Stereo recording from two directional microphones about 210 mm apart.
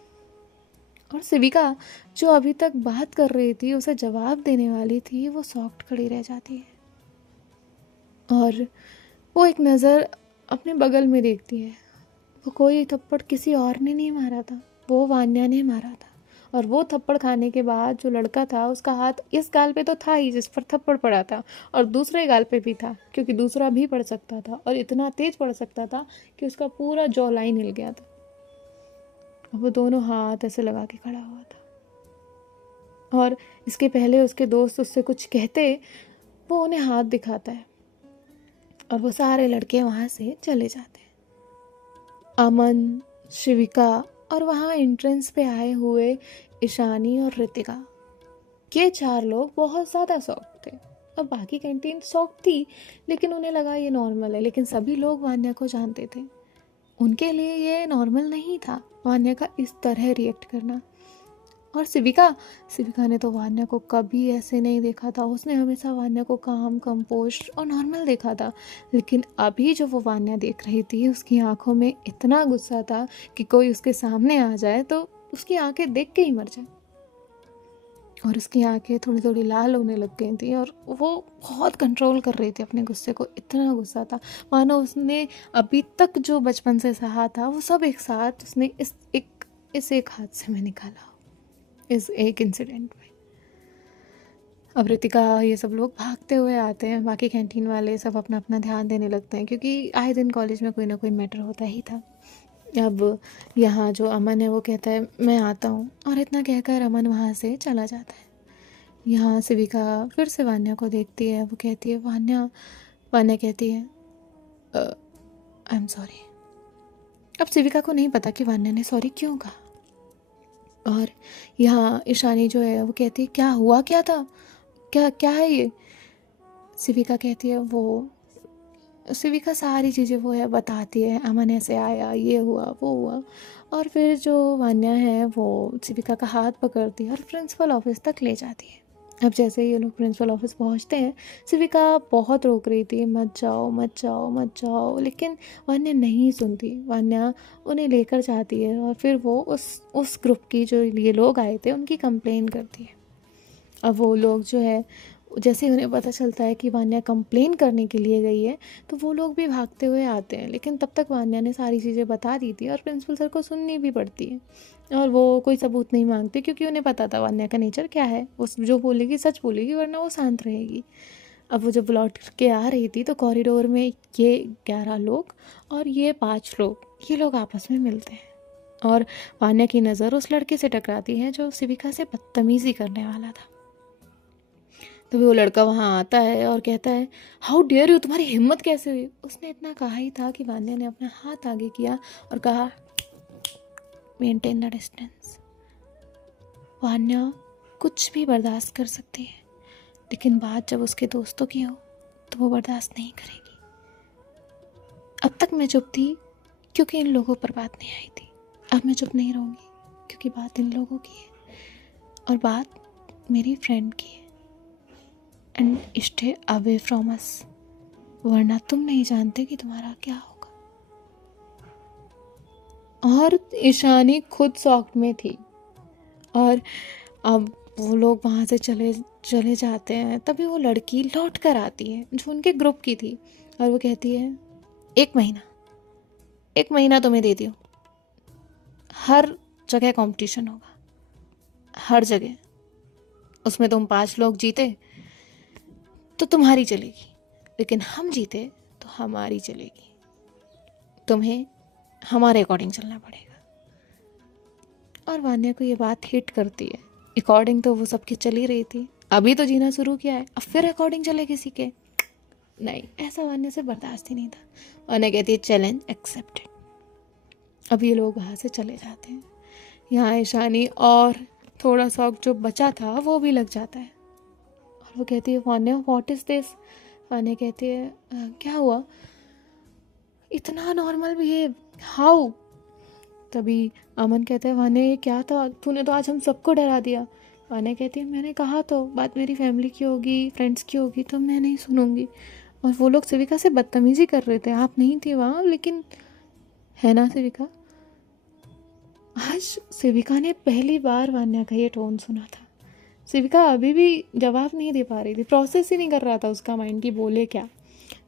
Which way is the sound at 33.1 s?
35° left (ahead or behind).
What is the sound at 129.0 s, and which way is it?
A woman's voice, 45° left (ahead or behind).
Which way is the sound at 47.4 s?
45° left (ahead or behind).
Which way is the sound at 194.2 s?
55° left (ahead or behind).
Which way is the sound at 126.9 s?
50° left (ahead or behind).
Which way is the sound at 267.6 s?
50° left (ahead or behind).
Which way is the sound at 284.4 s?
45° left (ahead or behind).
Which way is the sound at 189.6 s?
50° left (ahead or behind).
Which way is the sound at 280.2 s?
45° left (ahead or behind).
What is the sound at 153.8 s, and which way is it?
A woman's voice, 45° left (ahead or behind).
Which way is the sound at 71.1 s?
45° left (ahead or behind).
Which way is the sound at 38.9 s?
40° left (ahead or behind).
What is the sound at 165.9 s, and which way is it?
A woman's voice, 45° left (ahead or behind).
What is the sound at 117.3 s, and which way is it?
Speech, 45° left (ahead or behind).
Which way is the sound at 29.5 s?
35° left (ahead or behind).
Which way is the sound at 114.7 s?
50° left (ahead or behind).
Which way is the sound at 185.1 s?
50° left (ahead or behind).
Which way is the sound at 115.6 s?
50° left (ahead or behind).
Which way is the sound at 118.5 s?
45° left (ahead or behind).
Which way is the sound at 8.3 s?
45° left (ahead or behind).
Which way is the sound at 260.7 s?
45° left (ahead or behind).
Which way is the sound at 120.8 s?
45° left (ahead or behind).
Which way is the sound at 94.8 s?
50° left (ahead or behind).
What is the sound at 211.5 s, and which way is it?
Music, 45° left (ahead or behind).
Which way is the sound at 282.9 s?
40° left (ahead or behind).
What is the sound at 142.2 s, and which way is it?
A woman's voice, 40° left (ahead or behind).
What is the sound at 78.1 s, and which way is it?
Speech, 45° left (ahead or behind).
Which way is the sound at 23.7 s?
35° left (ahead or behind).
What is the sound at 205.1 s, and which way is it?
A woman's voice, 50° left (ahead or behind).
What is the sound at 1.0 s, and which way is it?
A woman's voice, 40° left (ahead or behind).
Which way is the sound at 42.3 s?
40° left (ahead or behind).